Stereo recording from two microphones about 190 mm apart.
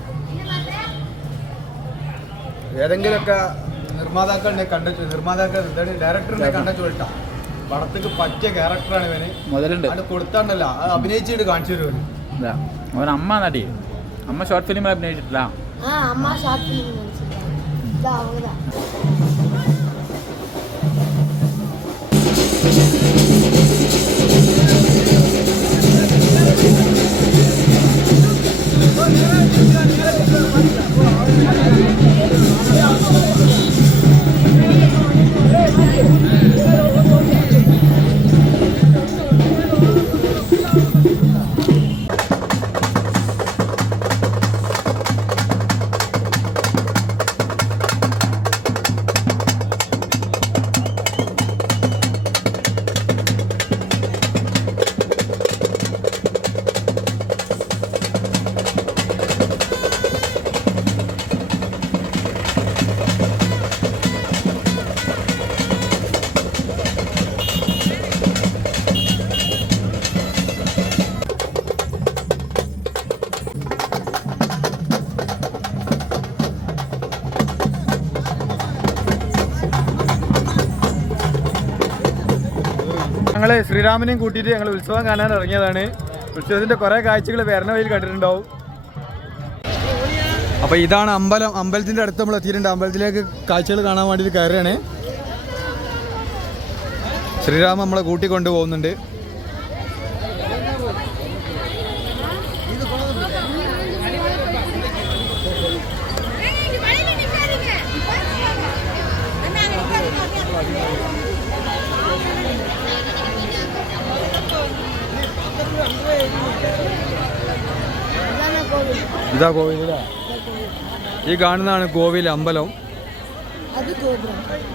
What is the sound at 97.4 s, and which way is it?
Speech, 5° right (ahead or behind).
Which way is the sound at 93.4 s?
30° right (ahead or behind).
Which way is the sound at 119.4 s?
10° right (ahead or behind).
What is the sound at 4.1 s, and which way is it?
A man's voice, 25° left (ahead or behind).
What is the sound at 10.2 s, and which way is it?
A man's voice, 20° left (ahead or behind).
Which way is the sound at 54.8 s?
70° right (ahead or behind).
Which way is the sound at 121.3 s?
5° right (ahead or behind).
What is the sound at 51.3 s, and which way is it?
Music, 55° right (ahead or behind).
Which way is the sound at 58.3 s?
50° right (ahead or behind).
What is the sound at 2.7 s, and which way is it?
Speech, 5° left (ahead or behind).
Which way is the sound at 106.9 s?
75° right (ahead or behind).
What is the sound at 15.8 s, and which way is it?
A woman's voice, 25° right (ahead or behind).